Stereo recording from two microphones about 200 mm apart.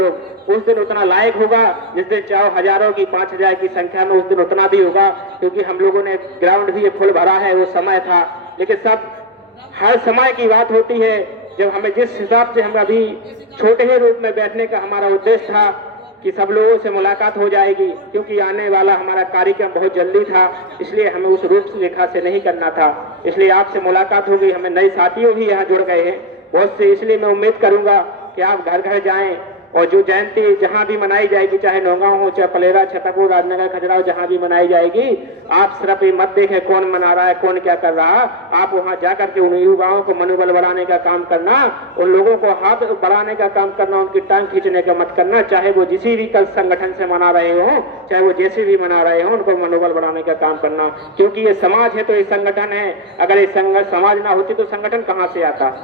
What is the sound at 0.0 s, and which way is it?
A man's voice, 65° right (ahead or behind).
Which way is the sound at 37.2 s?
65° right (ahead or behind).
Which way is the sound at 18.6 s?
60° right (ahead or behind).